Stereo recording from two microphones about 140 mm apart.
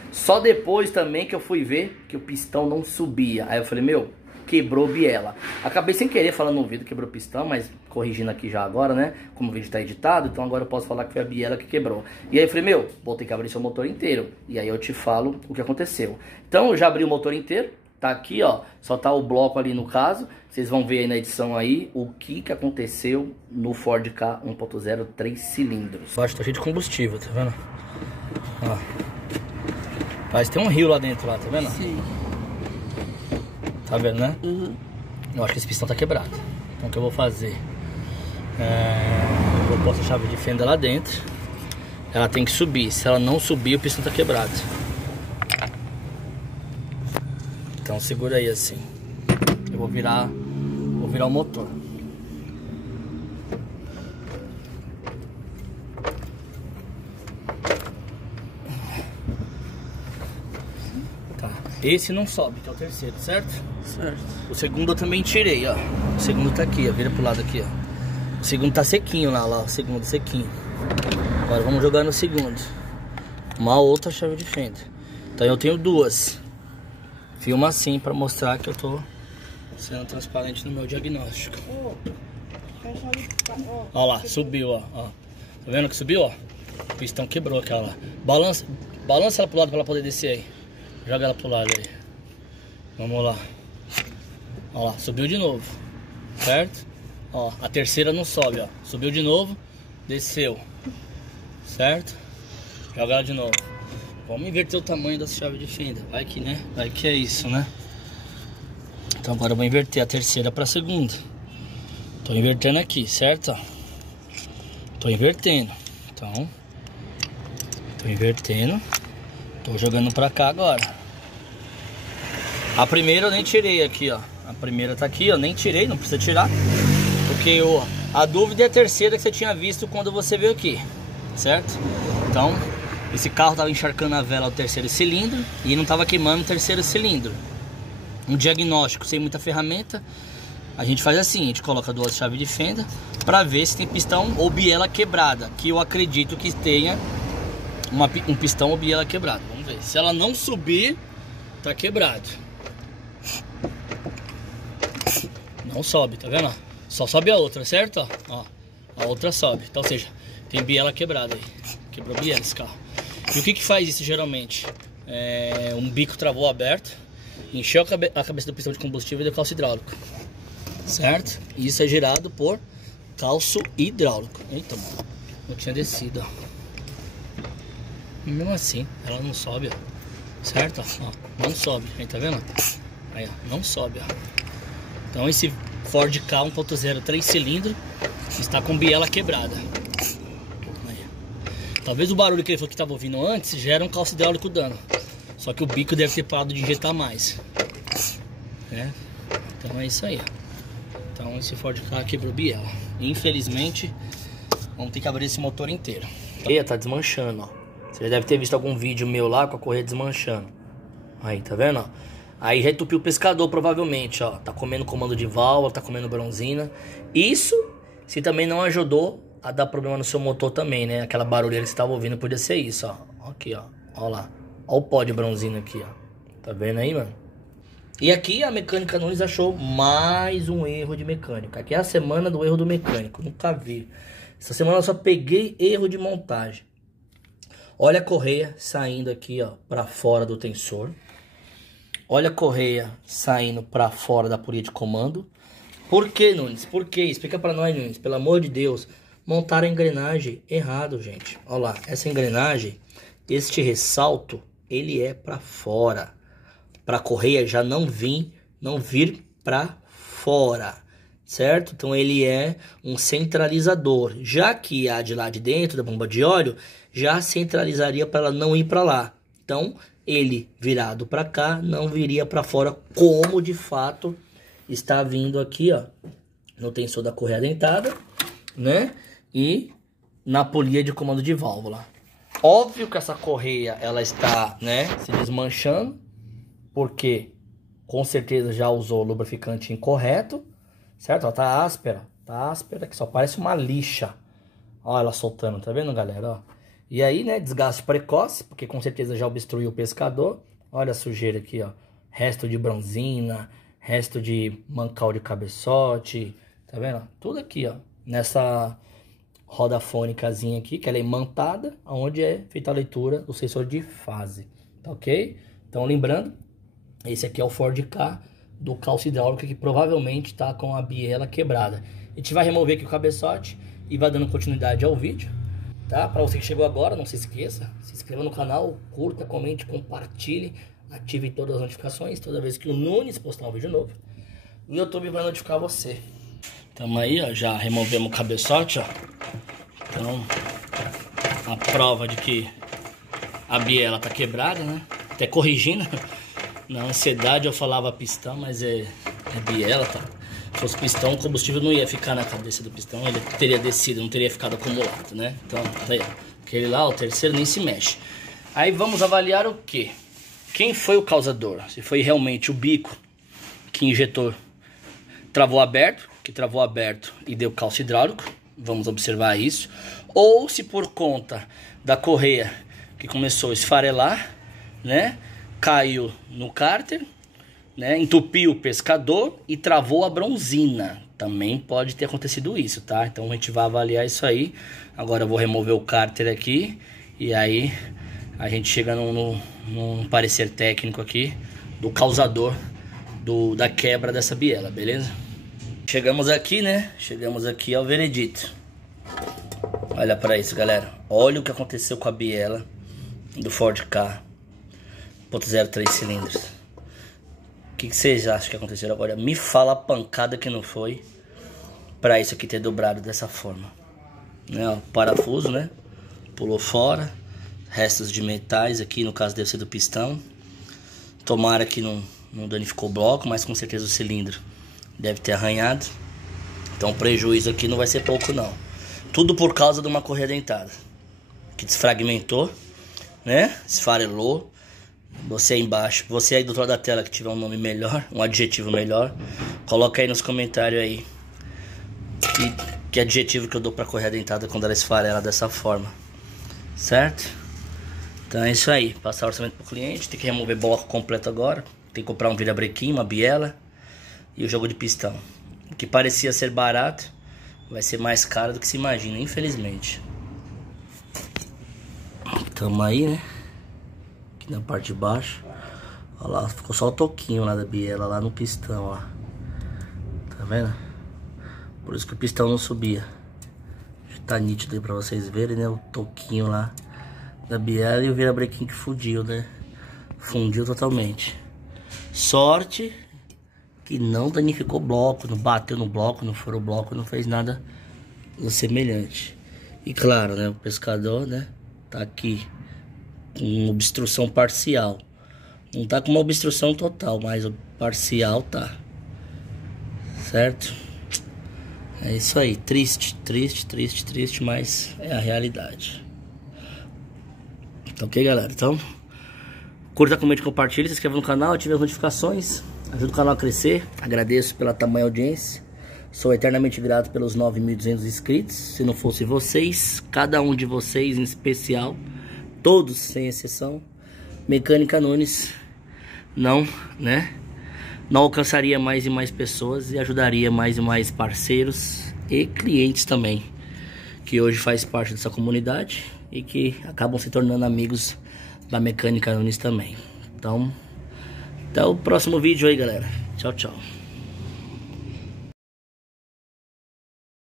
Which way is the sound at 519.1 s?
90° left.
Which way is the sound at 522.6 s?
85° left.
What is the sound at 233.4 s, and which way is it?
Speech, 90° right.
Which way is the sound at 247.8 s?
15° right (ahead or behind).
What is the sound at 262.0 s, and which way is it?
Speech, 5° right (ahead or behind).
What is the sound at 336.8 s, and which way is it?
Speech, 45° left (ahead or behind).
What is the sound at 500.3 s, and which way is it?
Speech, 50° left (ahead or behind).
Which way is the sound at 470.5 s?
15° left (ahead or behind).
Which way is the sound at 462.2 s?
5° right (ahead or behind).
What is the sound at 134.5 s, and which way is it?
Speech, 30° left (ahead or behind).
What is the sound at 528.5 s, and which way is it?
Speech, 35° left (ahead or behind).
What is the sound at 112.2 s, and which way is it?
Speech, 60° left (ahead or behind).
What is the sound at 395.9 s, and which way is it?
Speech, 10° left (ahead or behind).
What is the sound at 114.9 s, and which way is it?
Speech, 65° left (ahead or behind).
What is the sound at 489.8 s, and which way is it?
Speech, 80° left.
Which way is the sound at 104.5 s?
90° left.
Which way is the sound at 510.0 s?
50° left (ahead or behind).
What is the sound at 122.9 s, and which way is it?
Speech, 30° left (ahead or behind).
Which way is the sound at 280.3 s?
10° right (ahead or behind).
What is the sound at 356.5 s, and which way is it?
Speech, 30° left (ahead or behind).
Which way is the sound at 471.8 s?
10° left (ahead or behind).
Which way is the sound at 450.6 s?
15° left (ahead or behind).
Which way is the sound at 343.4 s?
55° left (ahead or behind).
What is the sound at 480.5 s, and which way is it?
Speech, 20° left (ahead or behind).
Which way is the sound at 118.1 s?
90° left.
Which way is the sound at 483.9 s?
20° left (ahead or behind).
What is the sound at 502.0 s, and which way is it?
Speech, 75° left (ahead or behind).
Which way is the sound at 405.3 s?
15° left (ahead or behind).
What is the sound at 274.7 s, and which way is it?
Speech, 25° right (ahead or behind).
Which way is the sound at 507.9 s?
90° left.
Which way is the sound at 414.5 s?
5° left (ahead or behind).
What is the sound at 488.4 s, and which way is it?
Speech, 80° left.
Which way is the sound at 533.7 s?
35° left (ahead or behind).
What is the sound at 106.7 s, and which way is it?
Speech, 30° left (ahead or behind).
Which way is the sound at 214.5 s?
Centre (ahead or behind).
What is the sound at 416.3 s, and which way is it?
Speech, 20° left (ahead or behind).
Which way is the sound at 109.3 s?
30° left (ahead or behind).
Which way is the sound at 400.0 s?
10° left (ahead or behind).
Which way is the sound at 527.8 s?
30° left (ahead or behind).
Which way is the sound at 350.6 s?
40° left (ahead or behind).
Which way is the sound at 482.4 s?
50° left (ahead or behind).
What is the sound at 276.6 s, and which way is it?
Speech, 45° right (ahead or behind).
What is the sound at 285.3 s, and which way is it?
Speech, 20° left (ahead or behind).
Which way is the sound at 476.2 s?
5° left (ahead or behind).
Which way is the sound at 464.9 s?
5° left (ahead or behind).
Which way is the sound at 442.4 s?
15° left (ahead or behind).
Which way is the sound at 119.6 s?
75° left (ahead or behind).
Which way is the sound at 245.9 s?
40° right (ahead or behind).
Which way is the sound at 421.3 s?
20° left (ahead or behind).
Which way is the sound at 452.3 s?
15° left (ahead or behind).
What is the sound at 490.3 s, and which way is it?
Speech, 40° left (ahead or behind).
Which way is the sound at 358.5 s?
20° left (ahead or behind).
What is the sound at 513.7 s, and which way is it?
Speech, 65° left (ahead or behind).